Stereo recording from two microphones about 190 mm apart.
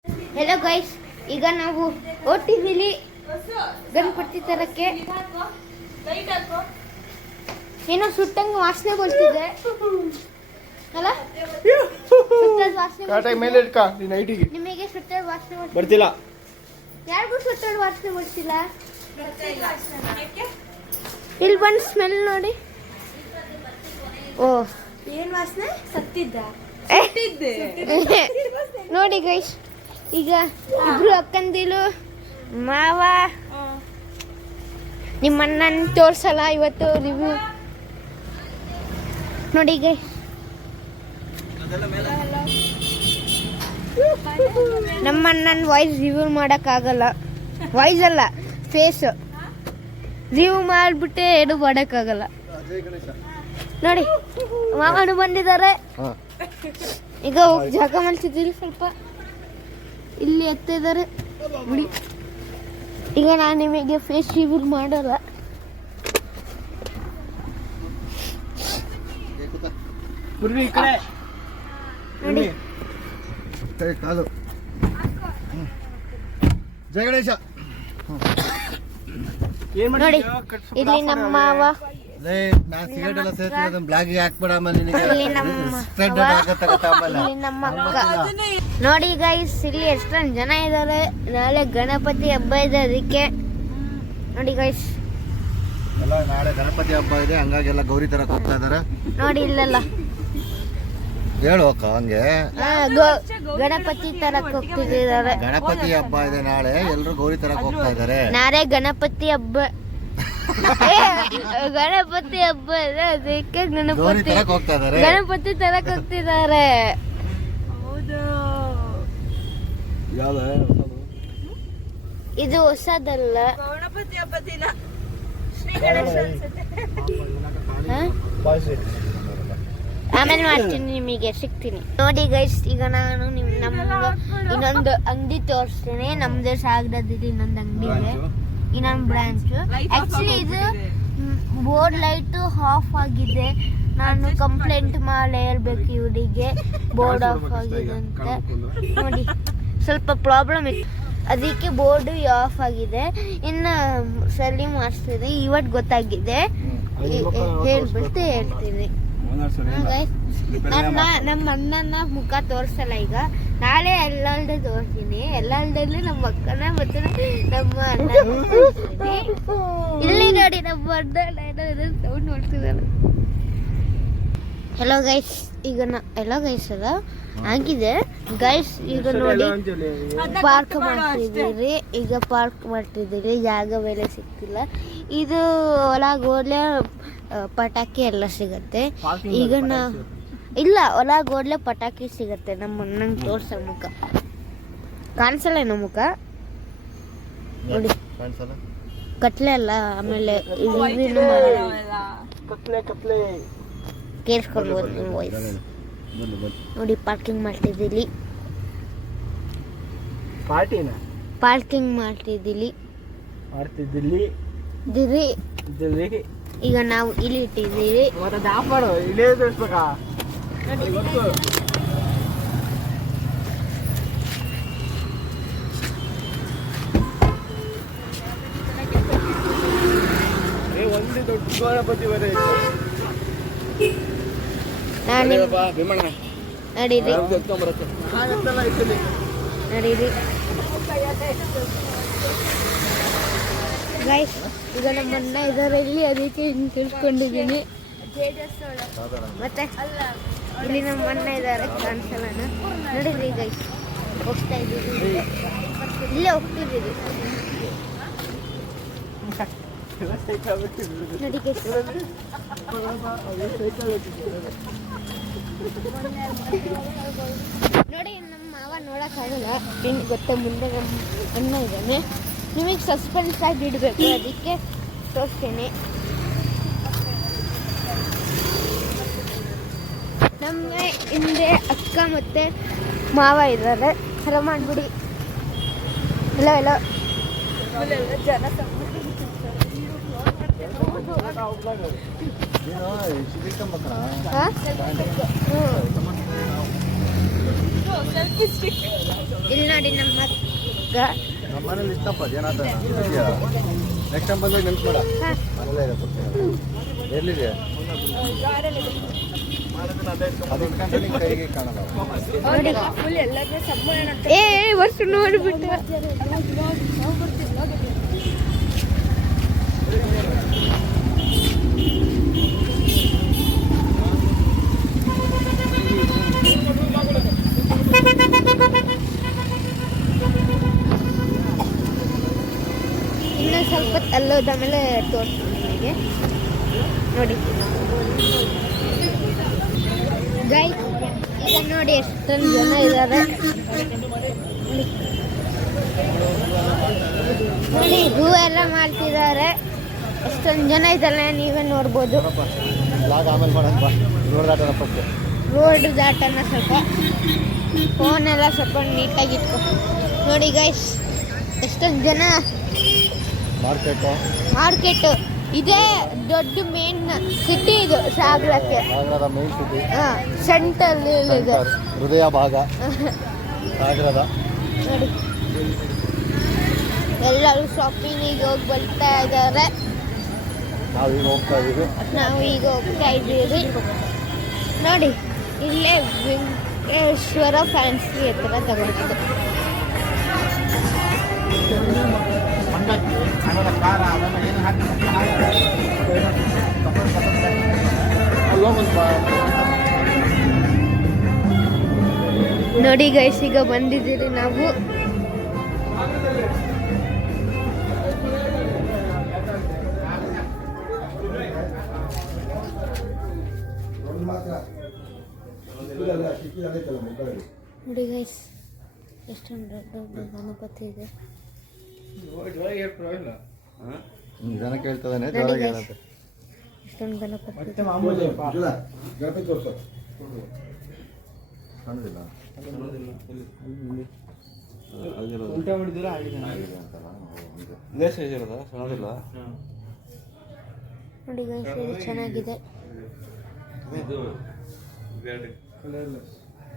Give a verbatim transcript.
Hello guys, ಈಗ ನಾವು ಓಟಿವಿಲಿ ಗಣಪತಿ ತರಕ್ಕೆ ಏನೋ ಸುಟ್ಟಂಗೆ ವಾಸನೆ ಬರ್ತಿದೆ ಅಲ್ಲ? ನಿಮಗೆ ಸುಟ್ಟ ವಾಸನೆ ಬರ್ತಿಲ್ಲ? ಯಾರಿಗೂ ಸುಟ್ಟ ವಾಸನೆ ಬರ್ತಿಲ್ಲ? ಇಲ್ಲಿ ಬಂದು ಸ್ಮೆಲ್ ನೋಡಿ. ಓ, ಏನ್ ವಾಸನೆ? ಸತ್ತಿದ್ದ ನೋಡಿ ಗೈಸ್. ಈಗ ಇಬ್ರು ಅಕ್ಕಂದಿಲು ಮಾವ ನಿಮ್ಮನ್ನ ತೋರ್ಸಲ್ಲ ಇವತ್ತು ರಿವ್ಯೂ ನೋಡಿ ಗೈಸ್. ನಮ್ಮಣ್ಣನ ವಾಯ್ಸ್ ರಿವ್ಯೂ ಮಾಡೋಕ್ಕಾಗಲ್ಲ. ವಾಯ್ಸ್ ಅಲ್ಲ, ಫೇಸ್ ರಿವ್ಯೂ ಮಾಡಿಬಿಟ್ಟೆ ಏನು ಮಾಡೋಕ್ಕಾಗಲ್ಲ ನೋಡಿ. ಮಾವನು ಬಂದಿದ್ದಾರೆ. ಈಗ ಜಾಗ ಮಲ್ಸಿದ್ದೀರಿ ಸ್ವಲ್ಪ, ಇಲ್ಲಿ ಎತ್ತಿದ್ದಾರೆ ಬಿಡಿ. ಈಗ ನಾನು ನಿಮಗೆ ಫೇಸ್ ರಿವ್ಯೂ ಮಾಡಲ್ಲ. ನೋಡಿ ಕಾಲು ಜಯ ಗಣೇಶ ನೋಡಿ. ಇಲ್ಲಿ ನಮ್ಮ ಮಾವ ನೋಡಿ ಗೈಸ್, ಇಲ್ಲಿ ಎಷ್ಟೊಂದು ಜನ ಇದ್ದಾರೆ. ನಾಳೆ ಗಣಪತಿ ಹಬ್ಬ ಇದೆ, ಅದಕ್ಕೆ ನೋಡಿ ಗೈಸ್. ನಾಳೆ ಗಣಪತಿ ಹಬ್ಬ ಇದೆ, ಹಂಗಾಗಿ ಎಲ್ಲ ಗೌರಿ ತರ ಹೋಗ್ತಾ ಇದಾರೆ ನೋಡಿ. ಇಲ್ಲೆಲ್ಲ ಹೇಳು ಅಕ್ಕ, ಹಂಗೆ ಗಣಪತಿ ತರಕ್ ಹೋಗ್ತಿದ್ದಾರೆ. ಗಣಪತಿ ಹಬ್ಬ ಇದೆ ನಾಳೆ, ಎಲ್ರು ಗೌರಿ ತರಕ್ ಹೋಗ್ತಾ ಇದಾರೆ. ನಾಳೆ ಗಣಪತಿ ಹಬ್ಬ ಗಣಪತಿ ಹಬ್ಬ ಇದೆ, ಅದಕ್ಕೆ ಗಣಪತಿ ಗಣಪತಿ ತರಕ್ ಹೋಗ್ತಿದ್ದಾರೆ. ಇದು ಹೊಸದಲ್ಲ, ಗಣಪತಿ ಹಬ್ಬ ದಿನ ಶ್ರೀ ಗಣೇಶ ಆಮೇಲೆ ಮಾಡ್ತೀನಿ, ನಿಮಗೆ ಸಿಗ್ತೀನಿ ನೋಡಿ ಗೈಸ್. ಈಗ ನಾನು ನಿಮ್ ನಮ್ಗೆ ಇನ್ನೊಂದು ಅಂಗಡಿ ತೋರಿಸ್ತೀನಿ. ನಮ್ದು ಸಾಗರದಲ್ಲಿ ಇನ್ನೊಂದು ಅಂಗಡಿ ಇದೆ, ಇನ್ನೊಂದು ಬ್ರಾಂಚ್. ಆಕ್ಚುಲಿ ಇದು ಬೋರ್ಡ್ ಲೈಟ್ ಆಫ್ ಆಗಿದೆ. ನಾನು ಕಂಪ್ಲೇಂಟ್ ಮಾಡಿ ಹೇಳ್ಬೇಕು ಇವರಿಗೆ, ಬೋರ್ಡ್ ಆಫ್ ಆಗಿದೆ ಅಂತ. ನೋಡಿ ಸ್ವಲ್ಪ ಪ್ರಾಬ್ಲಮ್ ಇತ್ತು, ಅದಕ್ಕೆ ಬೋರ್ಡ್ ಆಫ್ ಆಗಿದೆ. ಇನ್ನು ಸರಿ ಮಾಡಿಸ್ತೀನಿ, ಇವತ್ತು ಗೊತ್ತಾಗಿದೆ. ಹೇಳ್ಬಿಟ್ಟು ಹೇಳ್ತೀನಿ. ನಮ್ಮ ಅಣ್ಣನ ಮುಖ ತೋರ್ಸಲ್ಲ ಈಗ, ನಾಳೆ ಎಲ್ಲಲ್ದೆ ತೋರಿಸ್ತೀನಿ. ಎಲ್ಲಲ್ದಲ್ಲಿ ನಮ್ಮ ಅಕ್ಕನ ಮತ್ತೆ ನಮ್ಮ ಅಣ್ಣ ತೋರಿಸ್ತೀನಿ. ಇಲ್ಲಿ ನೋಡಿ ನಮ್ಮ ಅಣ್ಣ ಸೌಂಡ್ ನೋಡ್ತಿದ್ದಾರೆ. ಹೆಲೋ ಗೈಸ್, ಈಗ ಎಲ್ಲ ಗೈಸ್ ಅಲ್ಲ ಆಗಿದೆ ಗೈಸ್. ಈಗ ನೋಡಿ ಪಾರ್ಕ್ ಮಾಡ್ತಿದ್ದೀರಿ, ಈಗ ಪಾರ್ಕ್ ಮಾಡ್ತಿದ್ದೀರಿ, ಜಾಗ ಬೆಲೆ ಸಿಗ್ತಿಲ್ಲ. ಇದು ಒಳಗೆ ಹೋಗ್ಲೇ ಪಟಾಕಿ ಎಲ್ಲ ಸಿಗತ್ತೆ. ಈಗ ನಾ ಇಲ್ಲ, ಒಳಗೆ ಹೋಗ್ಲೇ ಪಟಾಕಿ ಸಿಗತ್ತೆ. ನಮ್ಮ ಅಣ್ಣಂಗೆ ತೋರ್ಸ ಮುಖ ಕಾಣಿಸಲ್ಲ, ಏನೋ ಮುಖ ನೋಡಿ, ಕತ್ಲೆ ಅಲ್ಲ. ಆಮೇಲೆ ಕೇಳಿಸ್ಕೊಳ್ಬೋದು ನೀವು ವಾಯ್ಸ್ ನೋಡಿ. ಪಾರ್ಕಿಂಗ್ ಮಾಡ್ತಿದ್ದೀವಿ, ಪಾರ್ಕಿಂಗ್ ಮಾಡ್ತಿದ್ದೀವಿ ಮಾಡ್ತಿದ್ದೀವಿ ಈಗ ನಾವು ಇಲ್ಲಿ ಇಟ್ಟಿದ್ದೀವಿ. ಒಂದು ದೊಡ್ಡ ಗೋರಪತಿ ಬರ ಭೀಮಣ್ಣ ನಡೀರಿ ನಡೀರಿ ಗೈಸ್ ಈಗ ನಮ್ಮನ್ನ ಇದರಲ್ಲಿ ಅದಕ್ಕೆ ಹಿಂಗೆ ತಿಳ್ಕೊಂಡಿದ್ದೀನಿ ಮತ್ತೆ ಇಲ್ಲಿ ನಮ್ಮ ಅಣ್ಣ ಇದ್ದಾರೆ ಕಾಣಿಸಲ್ಲ ನಡೀರಿ ಗೈಸ್ ಹೋಗ್ತಾ ಇದ್ದೀವಿ ಇಲ್ಲೇ ಹೋಗ್ತಿದ್ದೀವಿ ನಡಿ ಗೈಸ್ ನೋಡಿ ನಮ್ಮ ಮಾವ ನೋಡೋಕ್ಕಾಗಲ್ಲ ಇನ್ನು ಗೊತ್ತ ಮುಂದೆ ನಮ್ಮ ಅಣ್ಣ ಇದ್ದಾನೆ ನಿಮಗೆ ಸಸ್ಪೆನ್ಸ್ ಆಗಿ ಇಡಬೇಕು ಅದಕ್ಕೆ ತೋರಿಸ್ತೀನಿ ನಮ್ಮ ಹಿಂದೆ ಅಕ್ಕ ಮತ್ತು ಮಾವ ಇದ್ದಾರೆ ಹಲೋ ಮಾಡಿಬಿಡಿ ಎಲ್ಲ ಎಲ್ಲ ಜನ ಇಲ್ಲಿ ನೋಡಿ ನಮ್ಮ ಅಕ್ಕ ಮನೇಲಿ ಇಷ್ಟಪ್ಪ ಏನಾದ ನೆಕ್ಸ್ಟ್ ಟೈಮ್ ಬಂದಾಗ ನೆನ್ಪು ಮಾಡ ಮನೇಲೇ ಎಲ್ಲಿದೆ ಕೈಗೆ ಕಾಣಲ್ಲ ಏ ವರ್ಷ ನೋಡ್ಬಿಟ್ಟು ಇನ್ನು ಸ್ವಲ್ಪ ಅಲ್ಲೋದ ಮೇಲೆ ತೋರಿಸ್ತೀನಿ ನಿಮಗೆ ನೋಡಿ ಗೈಸ್ ಈಗ ನೋಡಿ ಎಷ್ಟೊಂದು ಜನ ಇದ್ದಾರೆ ನೋಡಿ ಹೂ ಎಲ್ಲ ಮಾಡ್ತಿದ್ದಾರೆ ಎಷ್ಟೊಂದು ಜನ ಇದ್ದಾರೆ ನೀವೇ ನೋಡ್ಬೋದು ರೋಡ್ ದಾಟನ ಸ್ವಲ್ಪ ಫೋನ್ ಎಲ್ಲ ಸ್ವಲ್ಪ ನೀಟಾಗಿ ಇಟ್ಕೊ ನೋಡಿ ಗೈಸ್ ಎಷ್ಟೊಂದು ಜನ ಮಾರ್ಕೆಟು ಮಾರ್ಕೆಟು ಇದೇ ದೊಡ್ಡ ಮೇನ್ ಸಿಟಿ ಇದು ಸಾಗರಕ್ಕೆ ಹಾಂ ಸೆಂಟರ್ ಇದೆ ಹೃದಯ ಭಾಗ ಸಾಗರದ ನೋಡಿ ಎಲ್ಲರೂ ಶಾಪಿಂಗಿಗೆ ಹೋಗಿ ಬರ್ತಾ ಇದ್ದಾರೆ ನಾವೀಗ ಹೋಗ್ತಾ ಇದ್ದೀವಿ ನಾವು ಈಗ ಹೋಗ್ತಾ ಇದ್ದೀವಿ ನೋಡಿ ಇಲ್ಲೇ ವೆಂಕಟೇಶ್ವರ ಫ್ಯಾನ್ಸಿ ಹತ್ರ ತಗೊಂಡಿದ್ದು ನೋಡಿ ಗೈಸ್ ಈಗ ಬಂದಿದ್ದೀರಿ ನಾವು ನೋಡಿ ಗೈಸ್ ಎಷ್ಟೊಂದು ದೊಡ್ಡ ಗಣಪತಿ ಇದೆ ಜನ ಕೇಳ್ತದಾನೆ ಎಷ್ಟೊಂದು ಗಣಪತಿ ನೋಡಿ ಗೈಸ್ ಚೆನ್ನಾಗಿದೆ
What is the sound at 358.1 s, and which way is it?
A child's voice, 20° left (ahead or behind).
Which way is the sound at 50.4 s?
10° right (ahead or behind).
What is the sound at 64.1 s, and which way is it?
Speech, 25° right (ahead or behind).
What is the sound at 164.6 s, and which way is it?
Speech, 15° left (ahead or behind).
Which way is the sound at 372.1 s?
25° right (ahead or behind).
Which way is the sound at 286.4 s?
15° left (ahead or behind).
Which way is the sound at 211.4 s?
10° right (ahead or behind).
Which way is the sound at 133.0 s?
25° right (ahead or behind).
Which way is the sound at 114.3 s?
50° right (ahead or behind).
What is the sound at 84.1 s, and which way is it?
Speech, 35° right (ahead or behind).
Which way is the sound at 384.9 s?
30° left (ahead or behind).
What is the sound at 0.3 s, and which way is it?
A child's voice, centre (ahead or behind).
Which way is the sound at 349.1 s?
10° right (ahead or behind).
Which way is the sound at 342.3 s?
25° right (ahead or behind).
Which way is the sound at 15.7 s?
40° left (ahead or behind).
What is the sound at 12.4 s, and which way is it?
Speech, 5° left (ahead or behind).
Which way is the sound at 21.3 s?
10° right (ahead or behind).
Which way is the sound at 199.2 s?
15° right (ahead or behind).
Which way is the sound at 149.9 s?
5° right (ahead or behind).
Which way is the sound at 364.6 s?
20° left (ahead or behind).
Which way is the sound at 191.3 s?
Centre (ahead or behind).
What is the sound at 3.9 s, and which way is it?
Speech, 10° right (ahead or behind).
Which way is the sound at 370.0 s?
15° left (ahead or behind).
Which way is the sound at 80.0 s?
65° right (ahead or behind).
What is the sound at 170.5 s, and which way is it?
Speech, 60° left (ahead or behind).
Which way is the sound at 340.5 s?
55° left (ahead or behind).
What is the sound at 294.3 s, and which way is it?
Speech, 15° left (ahead or behind).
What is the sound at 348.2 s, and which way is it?
Speech, 20° right (ahead or behind).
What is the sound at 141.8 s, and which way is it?
Speech, 15° right (ahead or behind).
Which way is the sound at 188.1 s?
35° right (ahead or behind).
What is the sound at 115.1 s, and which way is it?
Speech, centre (ahead or behind).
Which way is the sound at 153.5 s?
5° right (ahead or behind).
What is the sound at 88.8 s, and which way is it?
A woman's voice, 10° right (ahead or behind).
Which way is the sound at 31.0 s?
30° right (ahead or behind).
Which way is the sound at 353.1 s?
40° right (ahead or behind).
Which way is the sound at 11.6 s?
10° right (ahead or behind).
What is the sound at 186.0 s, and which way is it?
A woman's voice, 20° right (ahead or behind).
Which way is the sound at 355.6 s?
20° left (ahead or behind).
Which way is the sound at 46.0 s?
10° right (ahead or behind).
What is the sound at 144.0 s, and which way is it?
Speech, 10° right (ahead or behind).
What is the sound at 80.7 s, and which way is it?
A woman's voice, 40° right (ahead or behind).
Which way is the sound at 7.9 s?
Centre (ahead or behind).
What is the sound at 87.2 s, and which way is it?
Speech, 20° left (ahead or behind).